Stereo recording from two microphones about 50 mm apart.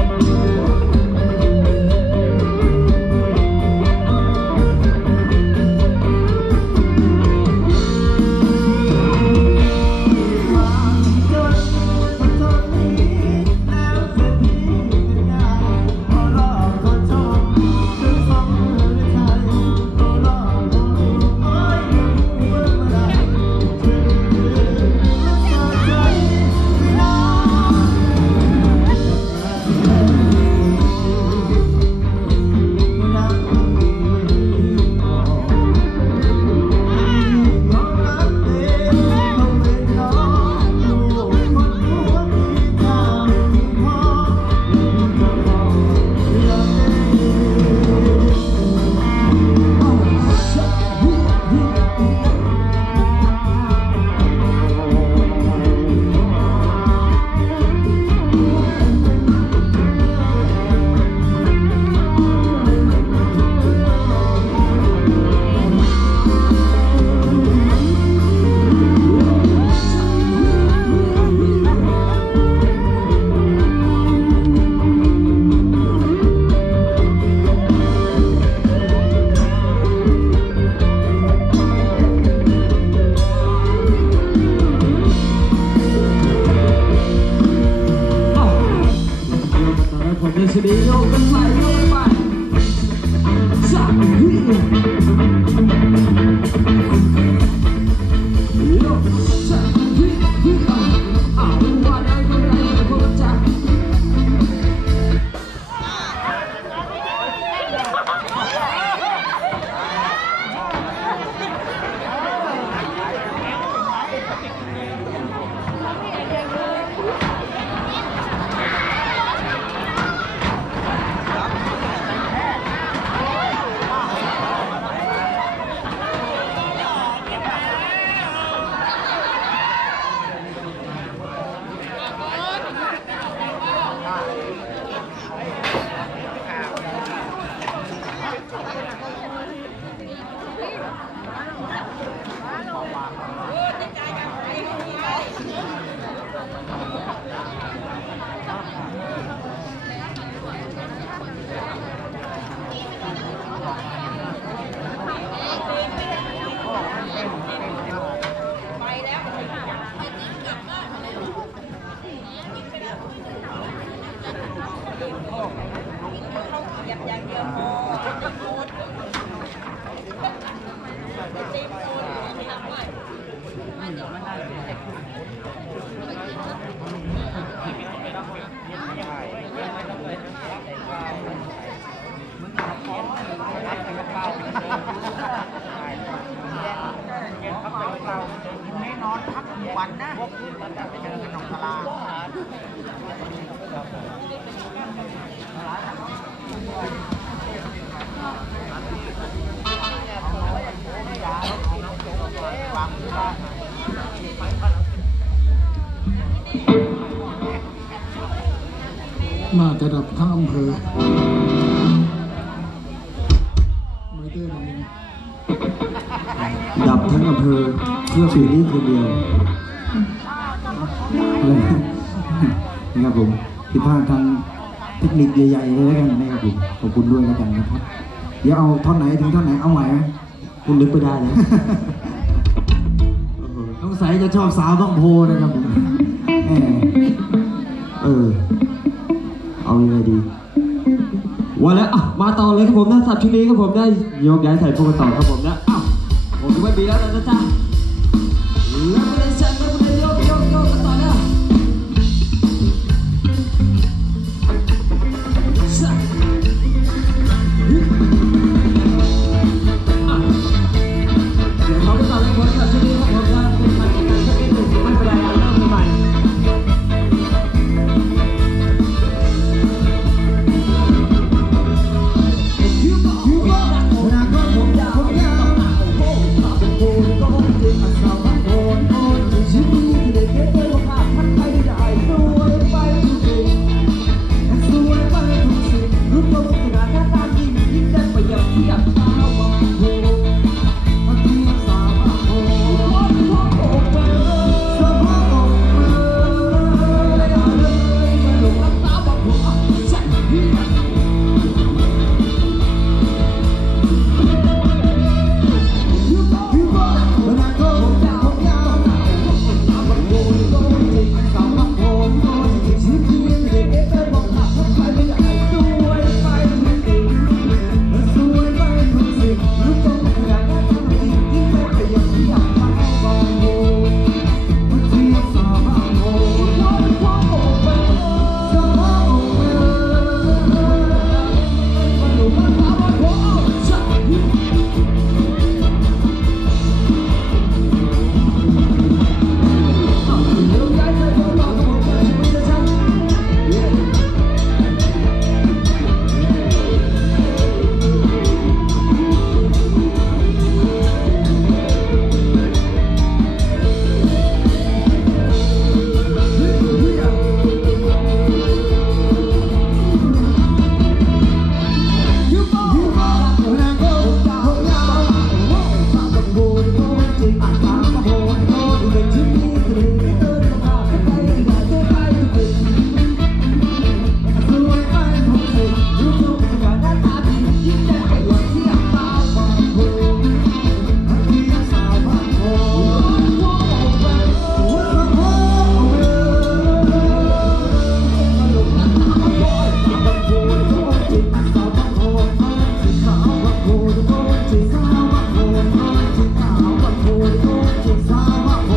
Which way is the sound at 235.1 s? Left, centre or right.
Centre.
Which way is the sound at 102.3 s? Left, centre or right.
Centre.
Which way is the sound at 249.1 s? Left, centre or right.
Centre.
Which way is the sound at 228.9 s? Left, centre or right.
Left.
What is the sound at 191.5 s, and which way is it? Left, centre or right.
Speech, centre.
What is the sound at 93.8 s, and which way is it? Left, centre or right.
Music, left.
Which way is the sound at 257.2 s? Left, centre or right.
Left.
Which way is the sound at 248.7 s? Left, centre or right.
Centre.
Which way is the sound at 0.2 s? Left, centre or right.
Left.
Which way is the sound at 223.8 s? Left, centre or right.
Left.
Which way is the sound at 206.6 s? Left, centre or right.
Left.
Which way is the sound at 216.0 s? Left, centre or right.
Centre.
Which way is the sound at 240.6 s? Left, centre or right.
Centre.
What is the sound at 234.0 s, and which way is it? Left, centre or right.
Speech, left.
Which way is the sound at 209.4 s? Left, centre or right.
Left.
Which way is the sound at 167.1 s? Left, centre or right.
Left.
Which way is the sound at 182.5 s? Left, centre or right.
Left.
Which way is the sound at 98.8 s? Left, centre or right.
Left.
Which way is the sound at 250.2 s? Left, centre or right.
Centre.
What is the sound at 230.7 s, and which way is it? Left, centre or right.
Music, left.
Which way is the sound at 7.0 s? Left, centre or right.
Left.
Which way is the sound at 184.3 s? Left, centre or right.
Centre.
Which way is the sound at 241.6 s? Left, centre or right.
Left.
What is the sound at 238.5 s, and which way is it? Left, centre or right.
Music, left.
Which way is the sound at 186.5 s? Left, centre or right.
Centre.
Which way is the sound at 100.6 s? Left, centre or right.
Centre.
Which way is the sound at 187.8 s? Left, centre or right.
Centre.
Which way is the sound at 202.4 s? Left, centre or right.
Left.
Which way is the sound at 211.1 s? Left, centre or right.
Left.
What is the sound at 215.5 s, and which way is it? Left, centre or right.
Music, left.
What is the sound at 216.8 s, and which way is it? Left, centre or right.
Music, left.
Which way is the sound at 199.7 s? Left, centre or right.
Left.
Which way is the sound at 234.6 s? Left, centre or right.
Left.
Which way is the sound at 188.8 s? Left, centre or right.
Centre.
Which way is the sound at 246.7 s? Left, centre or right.
Centre.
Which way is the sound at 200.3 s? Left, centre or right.
Left.